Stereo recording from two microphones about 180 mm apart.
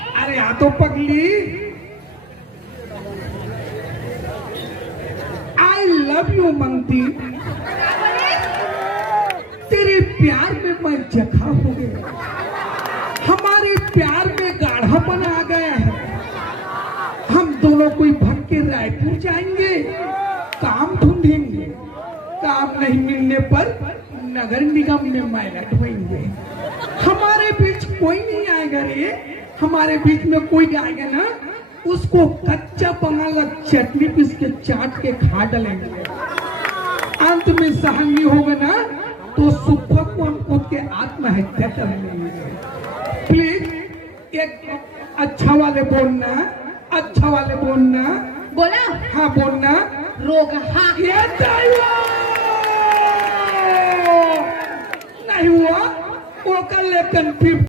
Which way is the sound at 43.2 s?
35° right (ahead or behind).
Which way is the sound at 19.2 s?
40° right (ahead or behind).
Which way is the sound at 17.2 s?
35° right (ahead or behind).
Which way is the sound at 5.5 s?
40° right (ahead or behind).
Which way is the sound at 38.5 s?
40° right (ahead or behind).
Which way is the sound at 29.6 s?
40° right (ahead or behind).